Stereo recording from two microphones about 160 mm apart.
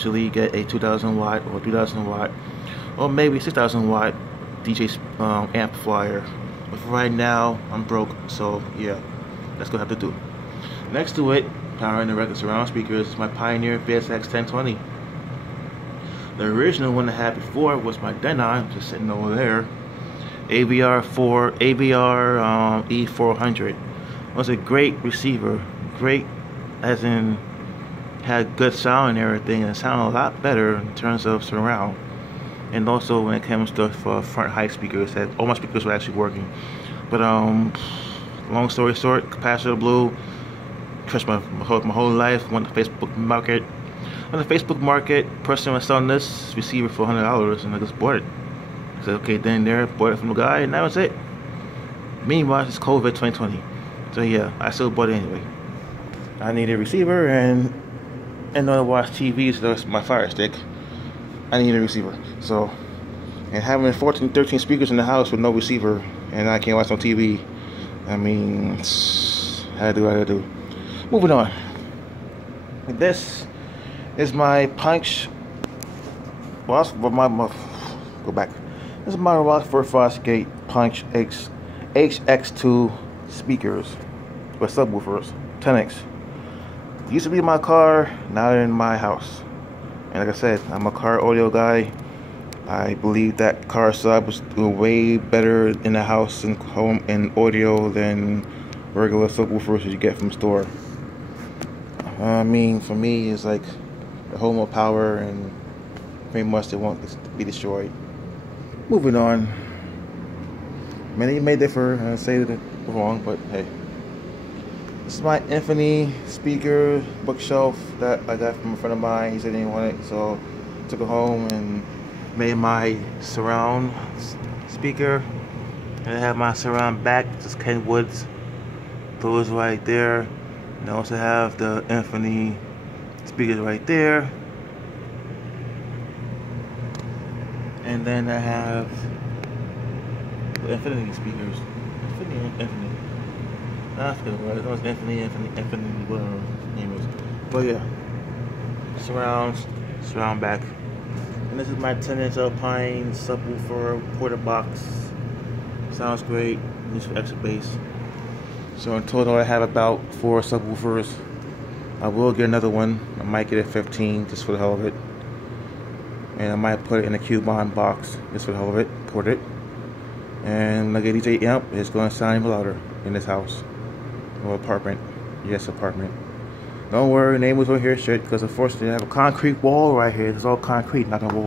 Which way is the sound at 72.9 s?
5° left (ahead or behind).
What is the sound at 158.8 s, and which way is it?
Speech, 5° left (ahead or behind).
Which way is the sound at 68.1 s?
15° left (ahead or behind).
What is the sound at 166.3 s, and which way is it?
Speech, 5° left (ahead or behind).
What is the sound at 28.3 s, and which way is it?
Speech, centre (ahead or behind).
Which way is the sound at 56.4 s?
10° left (ahead or behind).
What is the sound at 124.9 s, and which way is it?
Speech, 5° right (ahead or behind).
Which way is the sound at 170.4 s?
5° left (ahead or behind).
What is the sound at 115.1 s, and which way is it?
Speech, centre (ahead or behind).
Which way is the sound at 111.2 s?
20° left (ahead or behind).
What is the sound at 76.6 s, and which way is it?
Speech, centre (ahead or behind).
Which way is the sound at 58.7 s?
5° left (ahead or behind).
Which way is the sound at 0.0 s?
10° right (ahead or behind).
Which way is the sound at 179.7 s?
20° left (ahead or behind).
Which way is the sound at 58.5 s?
5° right (ahead or behind).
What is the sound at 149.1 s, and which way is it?
Speech, 10° right (ahead or behind).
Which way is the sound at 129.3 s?
5° right (ahead or behind).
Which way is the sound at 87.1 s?
Centre (ahead or behind).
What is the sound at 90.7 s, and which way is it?
Speech, centre (ahead or behind).